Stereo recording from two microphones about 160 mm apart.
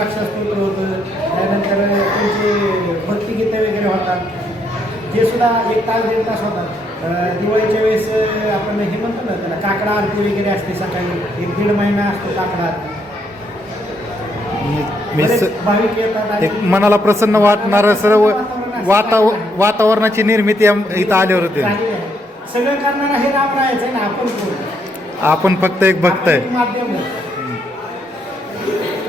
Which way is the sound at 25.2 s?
15° right (ahead or behind).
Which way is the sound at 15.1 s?
20° right (ahead or behind).